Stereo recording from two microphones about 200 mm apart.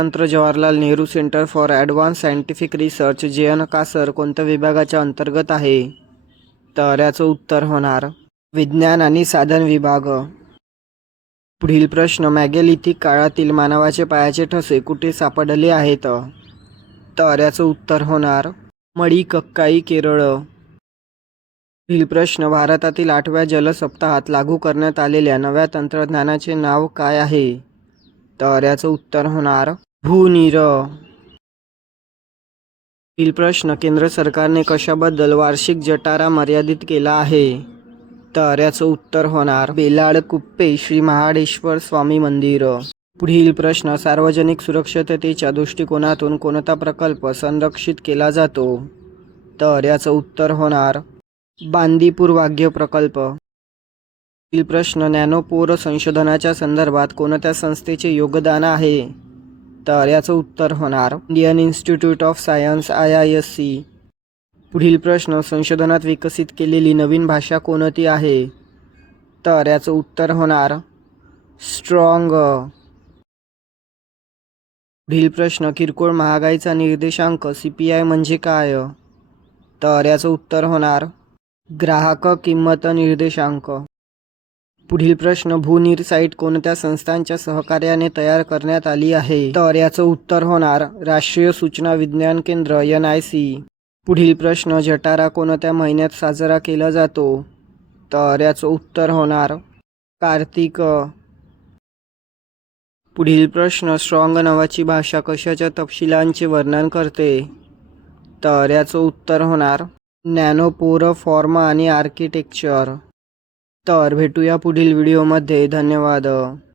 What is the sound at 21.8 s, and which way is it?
Speech, 30° right (ahead or behind).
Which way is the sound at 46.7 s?
30° right (ahead or behind).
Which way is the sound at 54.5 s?
30° right (ahead or behind).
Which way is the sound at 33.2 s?
30° right (ahead or behind).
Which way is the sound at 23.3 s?
30° right (ahead or behind).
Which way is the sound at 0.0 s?
30° right (ahead or behind).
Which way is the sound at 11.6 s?
30° right (ahead or behind).